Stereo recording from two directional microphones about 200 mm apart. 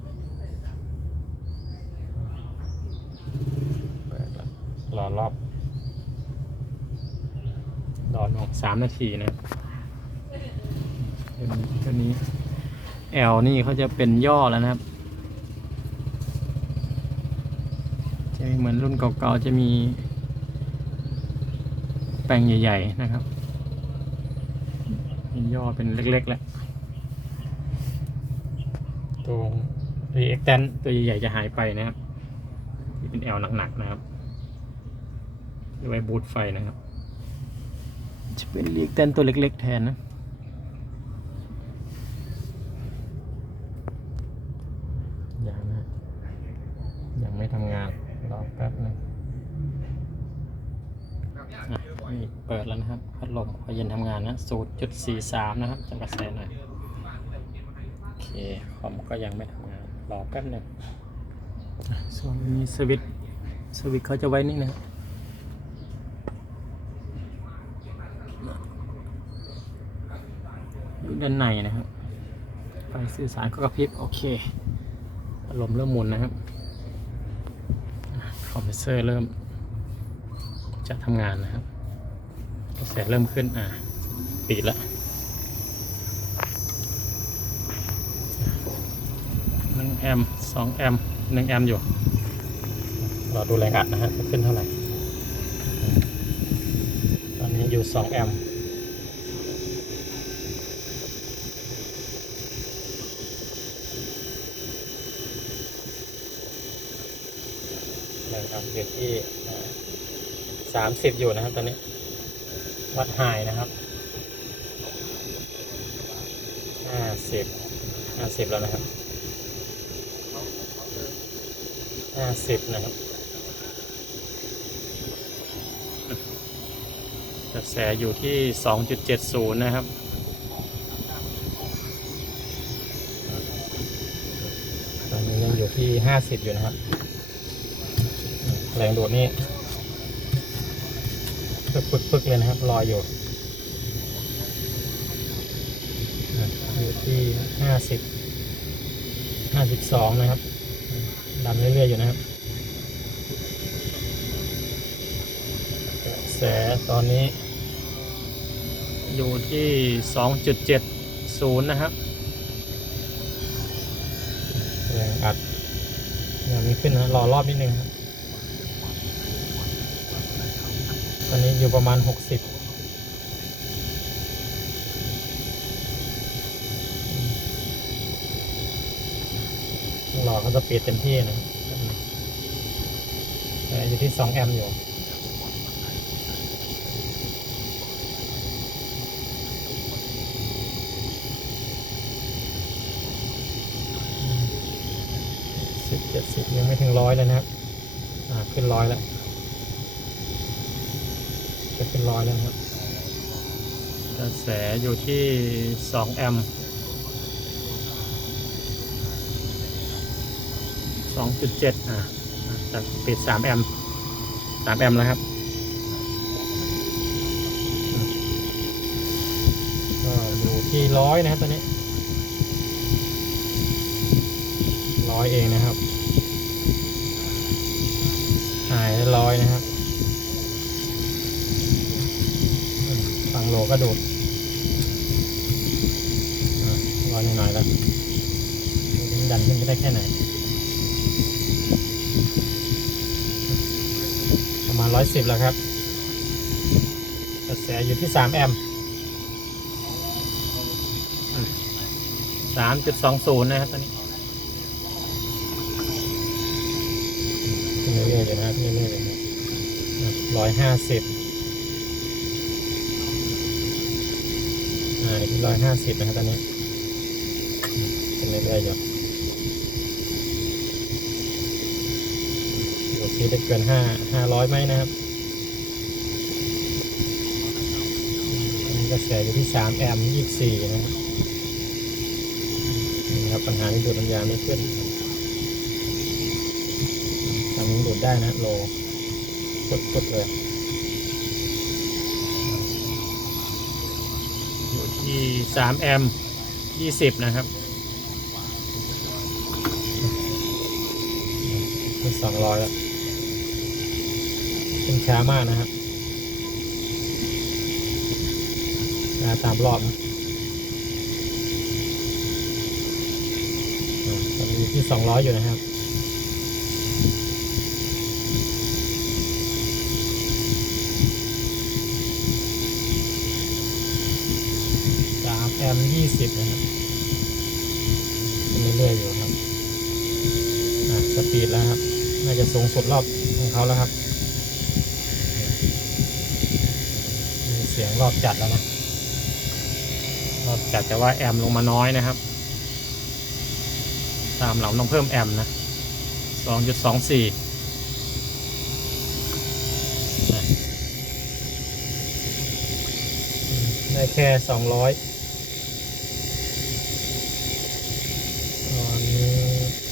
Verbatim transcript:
รอรอบรอออกสามนาทีนะตัวนี้ L นี่เขาจะเป็นย่อแล้วนะครับจะเหมือนรุ่นเก่าๆจะมีแปลงใหญ่ๆนะครับมีย่อเป็นเล็กๆแล้วตรง Reactant ตัวใหญ่ๆจะหายไปนะครับที่เป็น L หนักๆนะครับไว้บูทไฟนะครับจะเป็น Reactant ตัวเล็กๆแทนนะยังนะยังไม่ทำงานรอแป๊บนึงนี่เปิดแล้วนะครับพัดลมพอเย็นทำงานนะ ศูนย์จุดสี่สาม นะครับจับกระแสหน่อยโอเคคอมก็ยังไม่ทำงานรอแป๊บนึงส่วนนี้สวิตช์สวิตช์เขาจะไว้นี่นะอยู่ด้านในนะครับไฟสื่อสารก็กระพริบโอเคพัดลมเริ่มหมุนนะครับคอมเพรสเซอร์เริ่มจะทำงานนะครับกระแสเริ่มขึ้นอ่ะปิดละหนึ่งแอมป์สองแอมป์หนึ่งแอมป์อยู่เราดูแรงอัดนะฮะจะขึ้นเท่าไหร่ตอนนี้อยู่สองแอมป์นะครับอยู่ที่สามสิบอยู่นะครับตอนนี้วัดไฮนะครับห้าสิบห้าสิบแล้วนะครับห้าสิบนะครับกระแสอยู่ที่ สองจุดเจ็ดศูนย์ นะครับตอนนี้ยังอยู่ที่ห้าสิบอยู่นะครับแรงดูดนี่ปึกๆเลยนะครับลอยอยู่อยู่ที่ห้าสิบ ห้าสิบสองนะครับดันเรื่อยๆอยู่นะครับกระแสตอนนี้อยู่ที่ สองจุดเจ็ดศูนย์ นะครับแรงอัดยังไม่ขึ้นนะรอรอบนิดนึงครับตอนนี้อยู่ประมาณหกสิบรอเขาจะปิดเต็มที่นะแต่อยู่ที่สองแอมป์อยู่สิบเจ็ดสิบยังไม่ถึงร้อยเลยนะครับ ขึ้นร้อยแล้วจะเป็นร้อยแล้วครับกระแสอยู่ที่สองแอมป์ สองจุดเจ็ด อ่าจะปิดสามแอมป์สามแอมป์แล้วครับก็อยู่ที่ร้อยนะครับตอนนี้ร้อยเองนะครับหายร้อยนะครับฝั่งโลก็ดูดร้อยหน่อยๆแล้วดันขึ้นไปได้แค่ไหนประมาณร้อยสิบแล้วครับกระแสอยู่ที่สามแอมป์ สามจุดสองศูนย์ นะครับตอนนี้เรื่อยๆเลยนะครับเรื่อยๆเลยร้อยห้าสิบอ่าที่ร้อยห้าสิบนะครับตอนนี้เป็นเรื่อยๆอยู่ดูซิได้เกินห้าห้าร้อยไหมนะครับกระแสอยู่ที่สามแอมป์ยี่สิบสี่นะครับนี่ครับปัญหาที่ดูดน้ำยาไม่ขึ้นทำนี้ดูดได้นะโลกดๆเลยอยู่ที่สามแอมป์ยี่สิบนะครับเป็นสองร้อยแล้วเป็นช้ามากนะครับตามรอบนะตอนนี้ที่สองร้อยอยู่นะครับสามแอมป์ยี่สิบนะครับเรื่อยๆอยู่ครับสปีดแล้วครับน่าจะสูงสุดรอบของเขาแล้วครับมีเสียงรอบจัดแล้วนะรอบจัดแต่ว่าแอมลงมาน้อยนะครับตามเราต้องเพิ่มแอมนะ สองจุดสองสี่ ได้แค่สองร้อย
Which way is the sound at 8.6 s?
15° right (ahead or behind).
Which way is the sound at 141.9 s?
5° right (ahead or behind).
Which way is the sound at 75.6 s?
15° right (ahead or behind).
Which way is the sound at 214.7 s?
5° right (ahead or behind).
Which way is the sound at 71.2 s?
20° right (ahead or behind).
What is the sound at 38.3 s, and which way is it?
Speech, 20° right (ahead or behind).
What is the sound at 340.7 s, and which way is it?
Speech, 5° left (ahead or behind).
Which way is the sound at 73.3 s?
20° right (ahead or behind).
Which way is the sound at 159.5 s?
5° right (ahead or behind).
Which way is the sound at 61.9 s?
20° right (ahead or behind).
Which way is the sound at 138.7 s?
5° right (ahead or behind).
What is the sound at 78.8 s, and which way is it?
Speech, 5° right (ahead or behind).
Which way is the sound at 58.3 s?
Centre (ahead or behind).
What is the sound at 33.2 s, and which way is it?
Speech, 25° right (ahead or behind).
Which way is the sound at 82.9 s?
5° right (ahead or behind).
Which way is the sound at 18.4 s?
10° right (ahead or behind).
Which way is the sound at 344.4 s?
5° right (ahead or behind).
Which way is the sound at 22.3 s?
10° right (ahead or behind).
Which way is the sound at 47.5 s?
10° right (ahead or behind).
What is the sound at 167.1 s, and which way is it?
Speech, 5° right (ahead or behind).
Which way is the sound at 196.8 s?
5° right (ahead or behind).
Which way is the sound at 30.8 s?
15° right (ahead or behind).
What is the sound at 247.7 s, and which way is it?
Speech, 5° right (ahead or behind).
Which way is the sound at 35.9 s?
25° right (ahead or behind).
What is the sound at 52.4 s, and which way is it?
A man's voice, centre (ahead or behind).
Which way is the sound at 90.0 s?
Centre (ahead or behind).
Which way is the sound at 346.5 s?
5° right (ahead or behind).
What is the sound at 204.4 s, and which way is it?
Speech, 5° right (ahead or behind).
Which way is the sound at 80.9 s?
Centre (ahead or behind).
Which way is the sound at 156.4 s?
15° right (ahead or behind).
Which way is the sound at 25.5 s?
15° right (ahead or behind).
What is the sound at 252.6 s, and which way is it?
Speech, 10° right (ahead or behind).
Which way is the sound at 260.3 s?
5° right (ahead or behind).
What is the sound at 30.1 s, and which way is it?
Speech, 5° right (ahead or behind).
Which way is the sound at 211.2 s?
10° right (ahead or behind).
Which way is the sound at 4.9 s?
5° right (ahead or behind).